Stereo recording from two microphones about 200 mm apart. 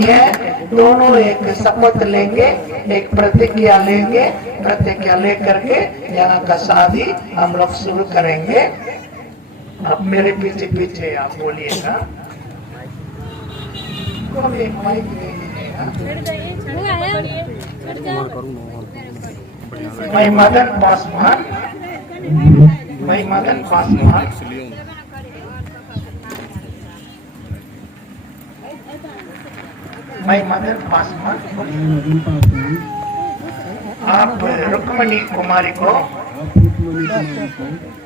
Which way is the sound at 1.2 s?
50° left (ahead or behind).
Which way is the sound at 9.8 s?
50° left (ahead or behind).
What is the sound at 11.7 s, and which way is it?
Speech, 35° left (ahead or behind).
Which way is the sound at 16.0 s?
15° right (ahead or behind).